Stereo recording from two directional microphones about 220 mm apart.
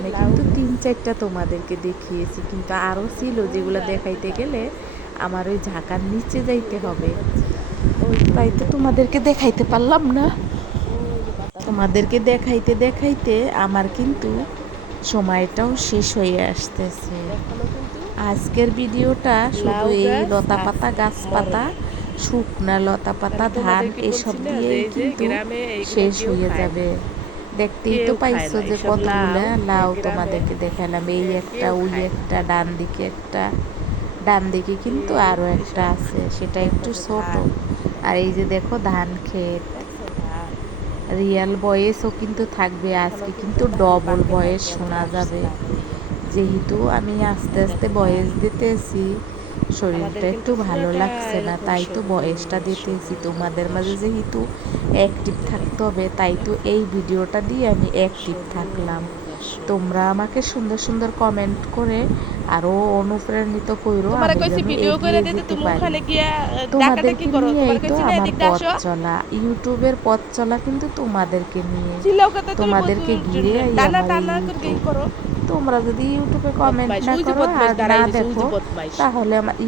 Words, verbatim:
কিন্তু তিন চারটা তোমাদেরকে দেখিয়েছি, কিন্তু আরও ছিল যেগুলো দেখাইতে গেলে আমার ওই ঝাঁকার নিচে যাইতে হবে, তাই তো তোমাদেরকে দেখাইতে পারলাম না। তোমাদেরকে দেখাইতে দেখাইতে আমার কিন্তু সময়টাও শেষ হয়ে আসতেছে। আজকের ভিডিওটা শুধু এই লতা পাতা, গাছপাতা, শুকনা লতা পাতা, ধান এসব দিয়ে কিন্তু শেষ হয়ে যাবে। দেখতেই তো পাইছো যে কতগুলো লাউ তোমাদেরকে দেখালাম, এই একটা, ওই একটা, ডান দিকে একটা, ডান দিকে কিন্তু আরো একটা আছে, সেটা একটু ছোট। আর এই যে দেখো ধান ক্ষেত। রিয়াল ভয়েসও কিন্তু থাকবে আজকে, কিন্তু ডবল ভয়েস শোনা যাবে, যেহেতু আমি আস্তে আস্তে ভয়েস দিতেছি, শরীরটা একটু ভালো লাগছে না, তাই তো ভয়েসটা দিতেছি। তোমাদের মাঝে যেহেতু অ্যাক্টিভ থাকতে হবে, তাই তো এই ভিডিওটা দিয়ে আমি অ্যাক্টিভ থাকলাম। তোমরা আমাকে সুন্দর সুন্দর কমেন্ট করে আরো অনুপ্রাণিত করো, তোমাদেরকে নিয়েই তো আমার পথ চলা, ইউটিউবের পথ চলা কিন্তু তোমাদেরকে নিয়ে, তোমাদেরকে ঘিরে। তোমরা যদি ইউটিউবে কমেন্ট না করো আর না দেখো, তাহলে আমার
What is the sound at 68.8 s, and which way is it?
Speech, 20° right (ahead or behind).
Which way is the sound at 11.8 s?
30° right (ahead or behind).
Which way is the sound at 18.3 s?
25° right (ahead or behind).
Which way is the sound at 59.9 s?
20° right (ahead or behind).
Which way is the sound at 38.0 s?
15° right (ahead or behind).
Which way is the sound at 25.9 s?
20° right (ahead or behind).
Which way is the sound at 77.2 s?
Centre (ahead or behind).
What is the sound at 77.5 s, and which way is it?
Speech, 20° right (ahead or behind).